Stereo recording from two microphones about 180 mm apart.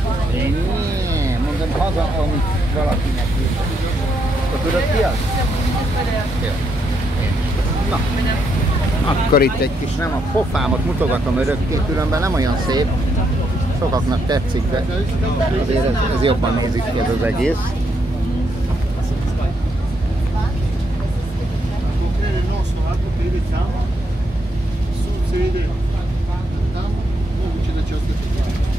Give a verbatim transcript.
Én mondom, haza, amit valakinek írt. Akkor tudod ki az? Jó. Na. Akkor itt egy kis, nem a pofámat mutogatom örökké, különben nem olyan szép. Sokaknak tetszik, de azért ez, ez jobban nézik ki ez az egész.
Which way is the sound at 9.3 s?
60° left (ahead or behind).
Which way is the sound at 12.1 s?
20° right (ahead or behind).